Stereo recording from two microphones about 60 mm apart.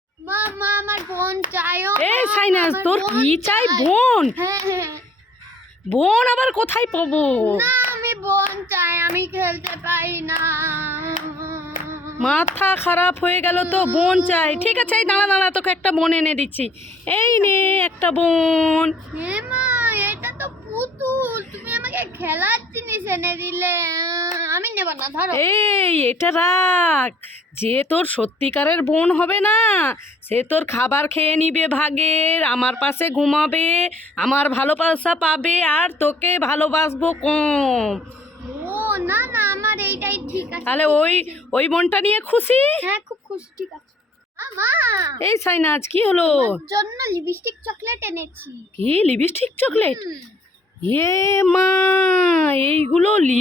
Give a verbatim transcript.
মামা আমার বোন চাইও। এই সাইনাস তোর কি চাই? বোন? বোন আবার কোথায় পাবো? না আমি বোন চাই, আমি খেলতে পাই না। মাথা খারাপ হয়ে গেল তো? বোন চাই, ঠিক আছে এই দাঁড়া দাঁড়া তোকে একটা বোন এনে দিচ্ছি। এই নে একটা বোন। মা এটা তো পুতুল, তুমি আমাকে খেলার জিনিস এনে দিলে, আমি নেব না। ধরো এই এটা রাখ, যে তোর সত্যিকারের বোন হবে না সে তোর খাবার খেয়ে নিবে ভাগের, আমার পাশে ঘুমাবে, আমার ভালোবাসা পাবে, আর তোকে ভালোবাসবো কম। ও না না আমার এইটাই ঠিক আছে। তাহলে ওই ওই বোনটা নিয়ে খুশি? হ্যাঁ খুব খুশি। ঠিক আছে মা। এই সাইনাজ কি হলো? তোর জন্য লিপস্টিক চকলেট এনেছি। কি লিপস্টিক চকলেট? এ মা এইগুলো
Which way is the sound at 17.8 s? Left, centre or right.
Left.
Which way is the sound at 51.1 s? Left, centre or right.
Left.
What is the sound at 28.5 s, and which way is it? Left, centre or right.
Speech, left.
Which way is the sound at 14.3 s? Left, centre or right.
Left.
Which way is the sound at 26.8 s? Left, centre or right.
Left.